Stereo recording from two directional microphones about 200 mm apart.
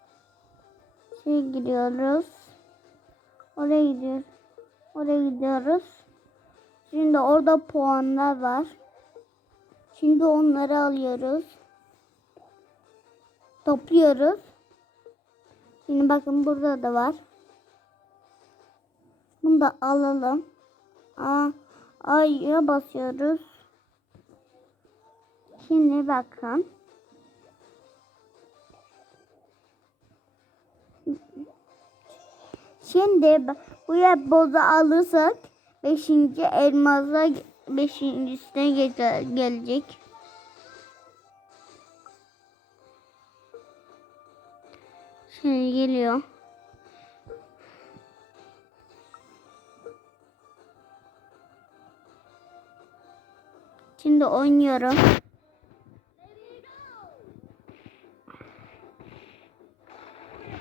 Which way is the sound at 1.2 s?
15° left (ahead or behind).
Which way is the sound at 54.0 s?
10° left (ahead or behind).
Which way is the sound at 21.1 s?
25° left (ahead or behind).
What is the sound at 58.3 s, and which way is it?
Music, 5° left (ahead or behind).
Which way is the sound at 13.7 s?
15° left (ahead or behind).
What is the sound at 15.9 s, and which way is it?
Speech, 20° left (ahead or behind).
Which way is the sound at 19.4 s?
20° left (ahead or behind).